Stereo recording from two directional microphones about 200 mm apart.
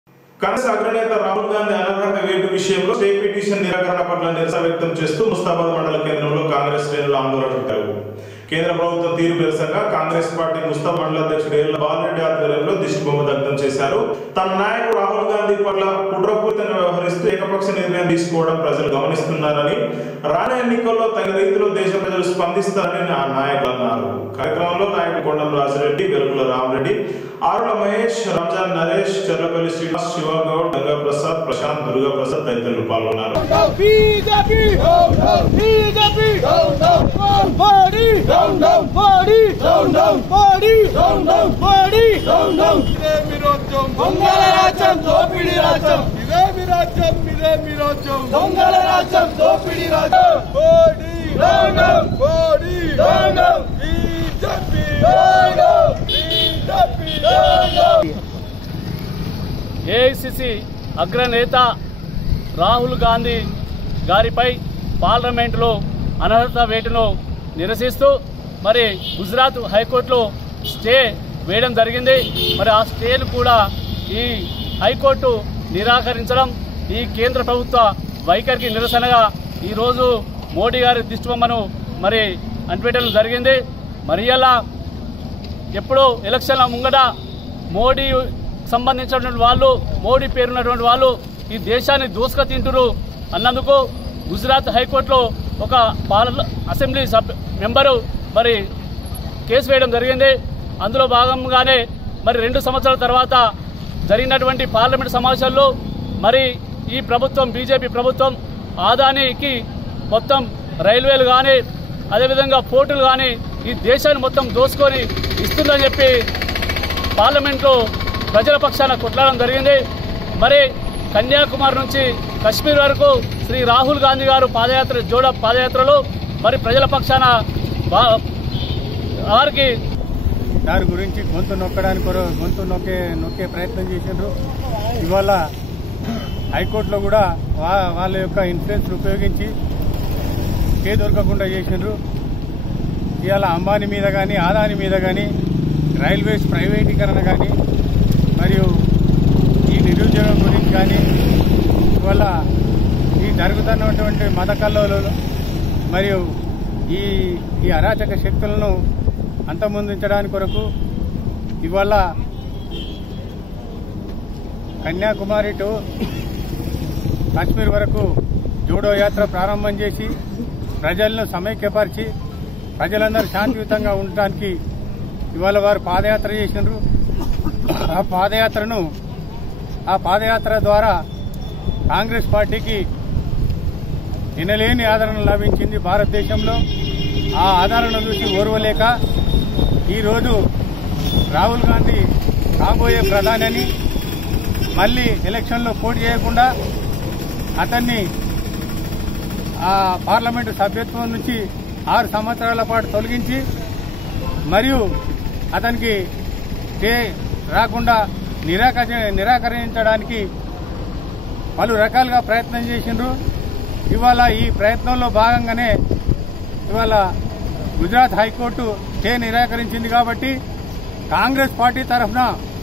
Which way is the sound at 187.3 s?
10° right (ahead or behind).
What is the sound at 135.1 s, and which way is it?
Speech, 10° right (ahead or behind).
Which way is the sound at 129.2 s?
10° right (ahead or behind).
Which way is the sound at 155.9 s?
5° right (ahead or behind).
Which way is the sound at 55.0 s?
Centre (ahead or behind).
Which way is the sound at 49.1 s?
20° right (ahead or behind).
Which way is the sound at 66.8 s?
10° right (ahead or behind).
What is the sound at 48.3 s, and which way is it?
Chant, 15° right (ahead or behind).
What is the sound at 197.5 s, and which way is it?
Speech, 10° right (ahead or behind).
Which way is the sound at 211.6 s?
10° right (ahead or behind).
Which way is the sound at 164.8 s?
5° right (ahead or behind).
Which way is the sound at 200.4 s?
10° right (ahead or behind).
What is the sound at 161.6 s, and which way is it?
Speech, 5° right (ahead or behind).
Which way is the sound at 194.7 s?
5° right (ahead or behind).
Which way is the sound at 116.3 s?
40° right (ahead or behind).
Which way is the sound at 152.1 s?
10° right (ahead or behind).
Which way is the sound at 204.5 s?
10° right (ahead or behind).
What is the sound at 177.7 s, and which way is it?
Speech, 10° right (ahead or behind).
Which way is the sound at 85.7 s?
10° right (ahead or behind).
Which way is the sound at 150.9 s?
40° right (ahead or behind).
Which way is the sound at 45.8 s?
5° right (ahead or behind).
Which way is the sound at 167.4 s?
10° right (ahead or behind).